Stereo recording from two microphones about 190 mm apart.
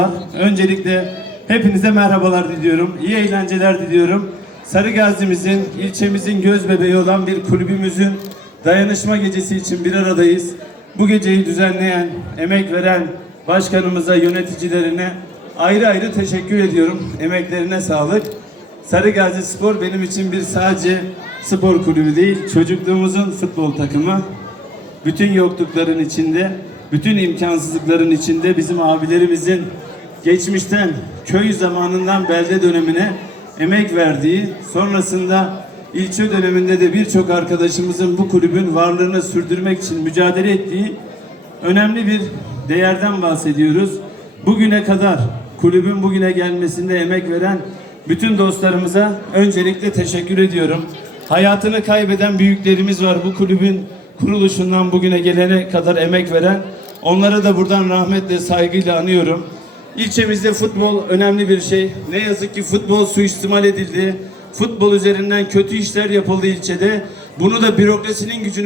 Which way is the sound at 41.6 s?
55° right (ahead or behind).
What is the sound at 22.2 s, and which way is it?
A man's voice, 45° right (ahead or behind).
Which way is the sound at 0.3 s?
50° right (ahead or behind).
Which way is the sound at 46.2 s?
55° right (ahead or behind).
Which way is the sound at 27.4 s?
45° right (ahead or behind).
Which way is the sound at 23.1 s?
40° right (ahead or behind).